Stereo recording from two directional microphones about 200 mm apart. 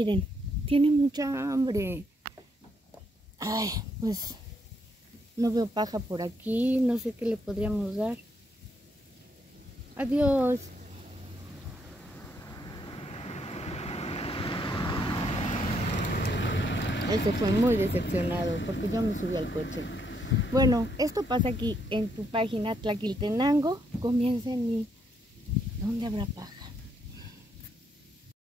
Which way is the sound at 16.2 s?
65° left (ahead or behind).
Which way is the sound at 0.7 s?
30° right (ahead or behind).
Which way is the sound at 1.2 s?
15° right (ahead or behind).